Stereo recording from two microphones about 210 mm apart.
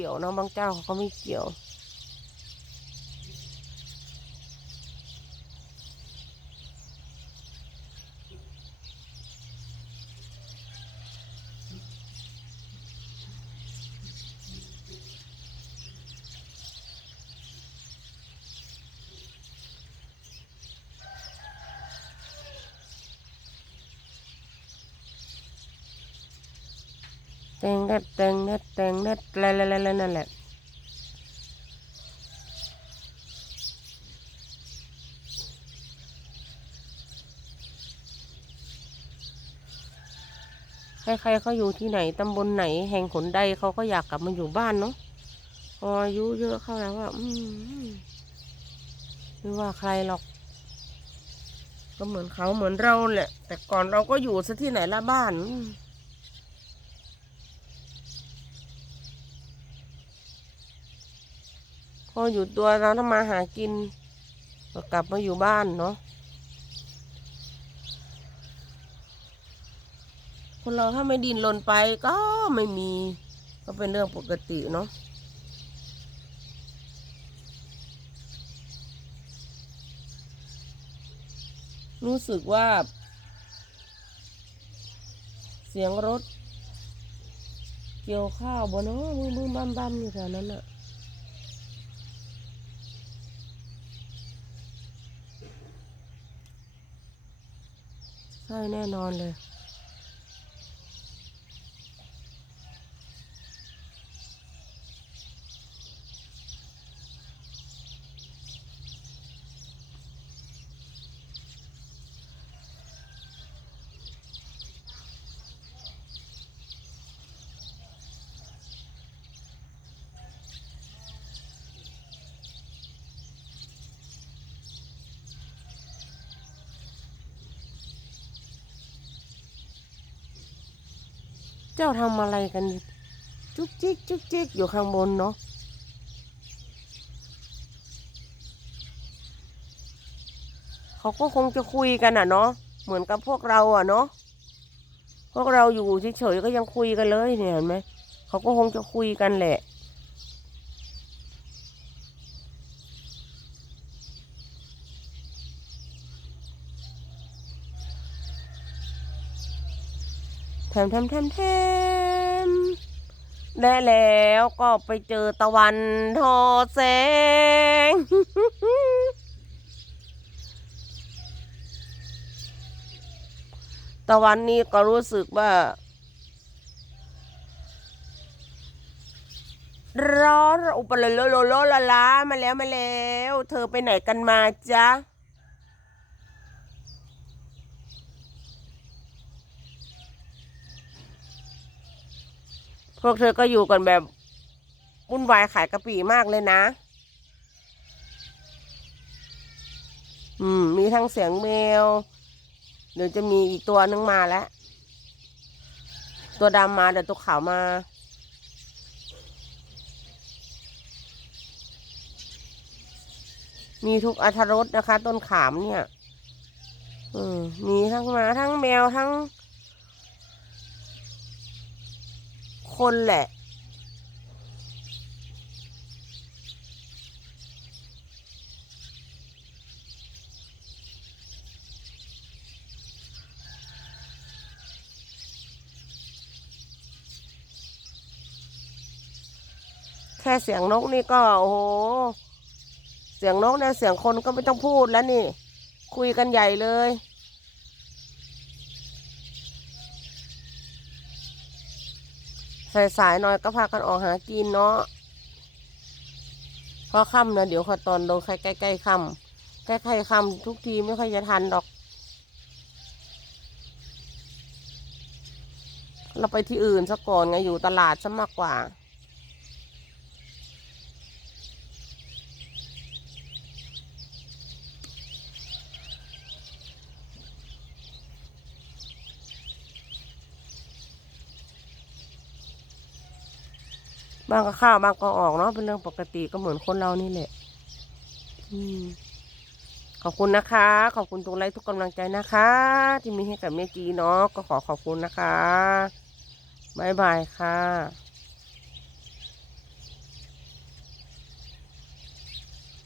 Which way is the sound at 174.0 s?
Centre (ahead or behind).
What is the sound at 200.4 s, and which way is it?
Speech, 20° left (ahead or behind).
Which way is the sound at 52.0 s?
10° right (ahead or behind).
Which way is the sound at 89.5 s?
15° right (ahead or behind).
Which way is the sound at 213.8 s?
15° left (ahead or behind).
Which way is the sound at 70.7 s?
25° right (ahead or behind).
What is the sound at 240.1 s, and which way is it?
Speech, 10° left (ahead or behind).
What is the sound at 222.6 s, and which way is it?
Speech, 15° left (ahead or behind).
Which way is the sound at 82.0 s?
25° right (ahead or behind).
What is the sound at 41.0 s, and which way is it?
Speech, 5° left (ahead or behind).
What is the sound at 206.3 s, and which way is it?
Speech, 15° left (ahead or behind).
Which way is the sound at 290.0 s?
5° left (ahead or behind).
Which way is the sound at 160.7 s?
15° left (ahead or behind).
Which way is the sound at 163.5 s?
10° left (ahead or behind).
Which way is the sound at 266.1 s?
15° left (ahead or behind).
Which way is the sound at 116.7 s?
20° left (ahead or behind).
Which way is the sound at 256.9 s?
20° left (ahead or behind).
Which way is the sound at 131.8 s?
10° left (ahead or behind).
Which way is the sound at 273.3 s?
10° left (ahead or behind).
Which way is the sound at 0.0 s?
10° left (ahead or behind).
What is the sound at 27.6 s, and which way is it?
Speech, 5° left (ahead or behind).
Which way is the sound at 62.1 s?
Centre (ahead or behind).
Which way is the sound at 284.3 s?
10° left (ahead or behind).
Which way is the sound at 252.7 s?
15° left (ahead or behind).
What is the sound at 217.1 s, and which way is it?
Speech, 20° left (ahead or behind).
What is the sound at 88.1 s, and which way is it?
Speech, 25° right (ahead or behind).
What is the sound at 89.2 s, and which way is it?
Music, centre (ahead or behind).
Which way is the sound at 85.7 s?
25° right (ahead or behind).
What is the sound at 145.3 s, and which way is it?
Speech, 10° left (ahead or behind).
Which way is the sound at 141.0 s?
15° left (ahead or behind).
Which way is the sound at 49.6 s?
Centre (ahead or behind).